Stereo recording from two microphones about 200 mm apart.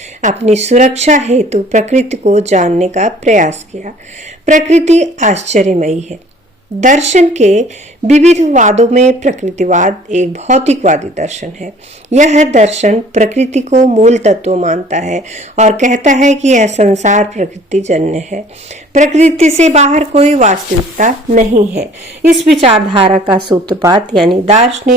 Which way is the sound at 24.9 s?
45° right (ahead or behind).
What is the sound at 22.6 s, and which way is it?
Speech, 30° right (ahead or behind).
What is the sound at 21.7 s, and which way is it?
Speech, 50° right (ahead or behind).